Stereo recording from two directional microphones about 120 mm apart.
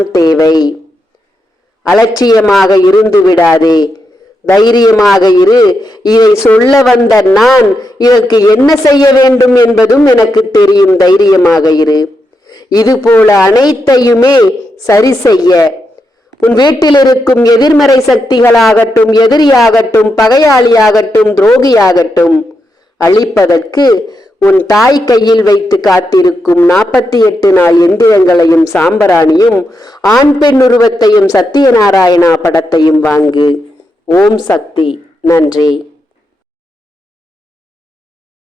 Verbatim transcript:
தேவை. அலட்சியமாக இருந்து விடாதே, தைரியமாக இரு. இதை சொல்ல வந்த நான் இதற்கு என்ன செய்ய வேண்டும் என்பதும் எனக்கு தெரியும். தைரியமாக இரு. இது போல அனைத்தையுமே சரி செய்ய உன் வீட்டில் இருக்கும் எதிர்மறை சக்திகளாகட்டும், எதிரியாகட்டும், பகையாளியாகட்டும், துரோகியாகட்டும் அழிப்பதற்கு உன் தாய் கையில் வைத்து காத்திருக்கும் நாற்பத்தி எட்டு நாள் எந்திரங்களையும் சாம்பராணியும் ஆண் பெண் உருவத்தையும் சத்தியநாராயணா படத்தையும் வாங்கு. ஓம் சக்தி. நன்றி.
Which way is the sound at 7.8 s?
30° left (ahead or behind).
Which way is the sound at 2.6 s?
35° left (ahead or behind).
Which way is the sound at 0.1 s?
30° left (ahead or behind).